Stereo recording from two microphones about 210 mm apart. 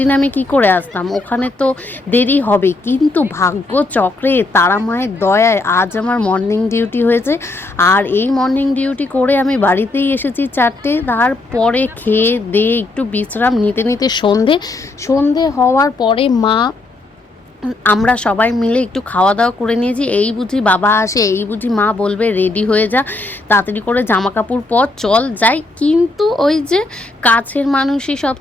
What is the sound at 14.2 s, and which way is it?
A woman's voice, 20° left (ahead or behind).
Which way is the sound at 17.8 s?
10° left (ahead or behind).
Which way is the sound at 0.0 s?
5° left (ahead or behind).